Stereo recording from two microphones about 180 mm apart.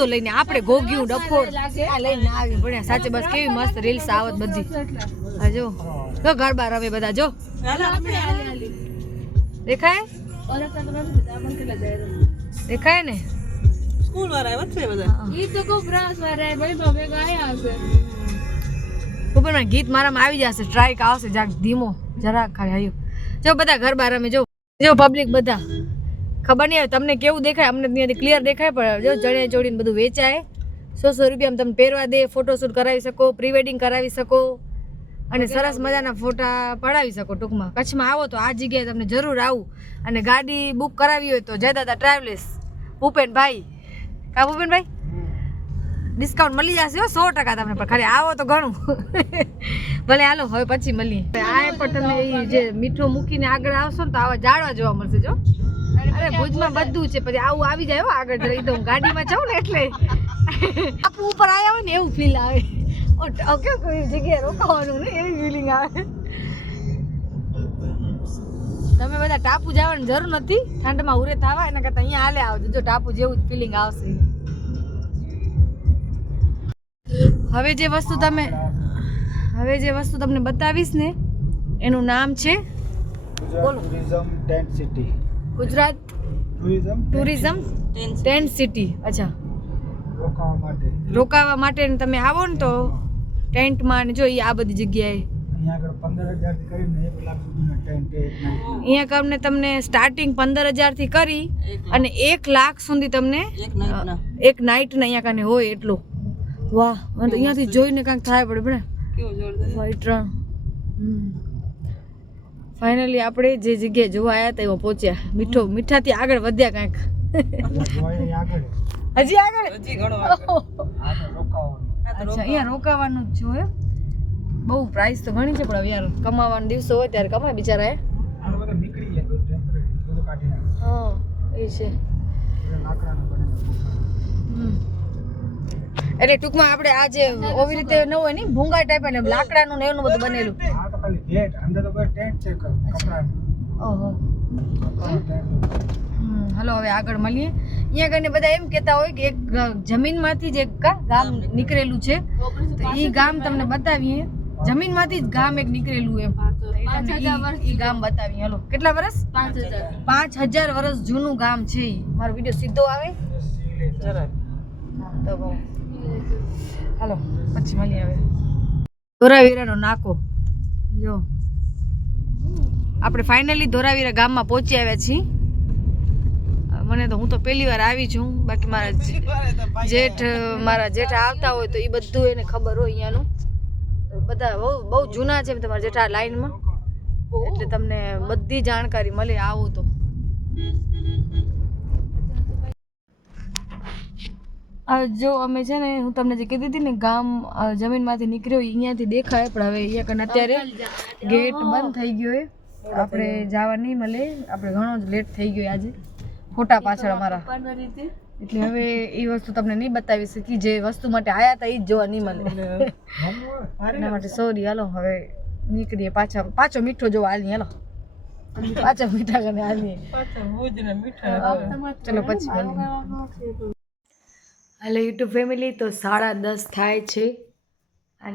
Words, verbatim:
લઈને આપણે ગોગ્યું ડફો લઈને આવી પડ્યા સાચે બસ કેવી મસ્ત રીલ્સ આવત બધી હા જો જો ગરબા રમે બધા જો દેખાય દેખાય ને સ્કૂલ વાળા વચ્ચે બધા ઈ તો કો બ્રાસ વાળા ભાઈ બાબે ગાયા હશે ઉપર માં ગીત મારામાં આવી જશે સ્ટ્રાઇક આવશે જાક ધીમો જરા ખાલી આયો જો બધા ગરબા રમે જો જો પબ્લિક બધા ખબર નહીં તમને કેવું દેખાય અમને ત્યાંથી ક્લિયર દેખાય પણ જો ચણિયા ચોળીને બધું વેચાય સો સો રૂપિયામાં તમે પહેરવા દે ફોટોશૂટ કરાવી શકો પ્રી વેડિંગ કરાવી શકો અને સરસ મજાના ફોટા પડાવી શકો ટૂંકમાં કચ્છમાં આવો તો આ જગ્યાએ તમને જરૂર આવું અને ગાડી બુક કરાવી હોય તો જયદાદા ટ્રાવેલ્સ ભૂપેનભાઈ કા ભૂપેનભાઈ ડિસ્કાઉન્ટ મળી જશે હો સો ટકા તમને પણ ખાલી આવો તો ઘણું ભલે હાલો હવે પછી મળીએ આ પણ તમે એ જે મીઠો મૂકીને આગળ આવશો ને તો આવા ઝાડવા જોવા મળશે જો અરે ભુજમાં બધું છે પછી આવું આવી જાય હો આગળ જઈ તો હું ગાડીમાં જાઉં ને એટલે આપું ઉપર આવ્યા હોય ને એવું ફીલ આવે ઓકે કોઈ જગ્યાએ રોકાવાનું ને એવી ફિલિંગ આવે તમે બધા ટાપુ જવાની જરૂર નથી ઠંડમાં ઉરે થવા એના કરતાં અહીંયા હાલે આવજો જો ટાપુ જેવું જ ફિલિંગ આવશે હવે જે વસ્તુ તમે હવે જે વસ્તુ તમને બતાવીશ ને એનું નામ છે tourism tent city Gujarat tourism tourism tent city અચ્છા રોકાવા માટે રોકાવા માટે તમે આવો ને તો ટેન્ટમાં ને જો આ બધી જગ્યાએ અહીંયા આગળ પંદર હજાર થી કરીને એક લાખ સુધીના ટેન્ટ અહીંયા તમને તમને સ્ટાર્ટિંગ પંદર હજાર થી કરી અને એક લાખ સુધી તમને એક નાઇટ ને અહીંયા કાને હોય એટલું વાહ મને અહીંયાથી જોઈને કાંઈક થાય પડે બને કેવો જોરદાર વ્હાઈટ રણ ફાઇનલી આપણે જે જગ્યાએ જોવા આવ્યા હતા એમાં પહોંચ્યા મીઠો મીઠાથી આગળ વધ્યા કાંઈક હજી આગળ હજી ઘણો અચ્છા અહીંયા રોકાવાનું જ છે બહુ પ્રાઇસ તો ઘણી છે પણ યાર કમાવાનો દિવસો હોય ત્યારે કમાય બિચારા હા એ છે એટલે ટૂંકમાં આપણે આ જે ઓવી રીતે ન હોય ને ભૂંગા ટાઈપ ને લાકડાનું ને એવું બધું બનેલું આ તો ખાલી ગેટ અંદર તો કોઈ ટેન્ટ છે કપડાનું ઓહો હાલો હવે આગળ મળીએ અહીંયા કને બધા એમ કહેતા હોય કે એક જમીનમાંથી જ એક ગામ નીકળેલું છે તો એ ગામ તમને બતાવીએ જમીનમાંથી જ ગામ એક નીકળેલું એમ એ ગામ બતાવીએ હાલો કેટલા વર્ષ પાંચ હજાર પાંચ હજાર વર્ષ જૂનું ગામ છે મારો વિડીયો સીધો આવે તો હાલો પછી મળીએ હવે ધોરાવીરાનો નાકો જો આપણે ફાઇનલી ધોરાવીરા ગામમાં પહોંચી આવ્યા છીએ મને તો હું તો પહેલી વાર આવી છું બાકી મારા જેઠ મારા જેઠ આવતા હોય તો એ બધું એને ખબર હોય અહીંયાનું બધા બહુ બહુ જૂના છે તમારા જેઠા લાઈનમાં એટલે તમને બધી જાણકારી મળે આવું તો જો અમે છે ને હું તમને જે કીધી હતી ને ગામ જમીનમાંથી નીકળ્યો અહીંયાથી દેખાય પણ હવે અહીંયા કને અત્યારે ગેટ બંધ થઈ ગયો એ આપણે જવા નહીં મળે આપણે ઘણો જ લેટ થઈ ગયો આજે ફોટા પાછળ અમારા એટલે હવે એ વસ્તુ તમને નહીં બતાવી શકી જે વસ્તુ માટે આવ્યા હતા એ જ જોવા નહીં મળે એના માટે સોરી હાલો હવે નીકળીએ પાછા પાછો મીઠો જોવા હાલીએ હાલો પાછા મીઠા કરીને હાલીએ ચલો પછી હાલો યુટ્યુબ ફેમિલી તો સાડા દસ થાય છે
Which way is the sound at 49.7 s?
5° left (ahead or behind).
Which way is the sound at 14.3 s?
15° right (ahead or behind).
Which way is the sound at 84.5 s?
60° left (ahead or behind).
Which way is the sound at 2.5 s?
10° left (ahead or behind).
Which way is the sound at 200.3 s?
30° left (ahead or behind).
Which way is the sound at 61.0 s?
25° left (ahead or behind).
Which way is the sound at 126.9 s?
35° left (ahead or behind).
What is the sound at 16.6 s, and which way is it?
Speech, 65° left (ahead or behind).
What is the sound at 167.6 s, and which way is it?
Speech, 10° left (ahead or behind).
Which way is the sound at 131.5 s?
15° left (ahead or behind).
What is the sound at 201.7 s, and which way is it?
A woman's voice, 20° left (ahead or behind).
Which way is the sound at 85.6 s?
25° right (ahead or behind).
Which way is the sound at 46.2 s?
15° left (ahead or behind).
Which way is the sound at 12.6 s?
Centre (ahead or behind).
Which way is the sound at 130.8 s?
15° left (ahead or behind).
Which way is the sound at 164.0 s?
Centre (ahead or behind).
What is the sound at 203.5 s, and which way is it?
Speech, 10° left (ahead or behind).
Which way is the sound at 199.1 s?
45° left (ahead or behind).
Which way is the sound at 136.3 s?
55° left (ahead or behind).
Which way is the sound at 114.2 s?
15° right (ahead or behind).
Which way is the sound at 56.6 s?
5° left (ahead or behind).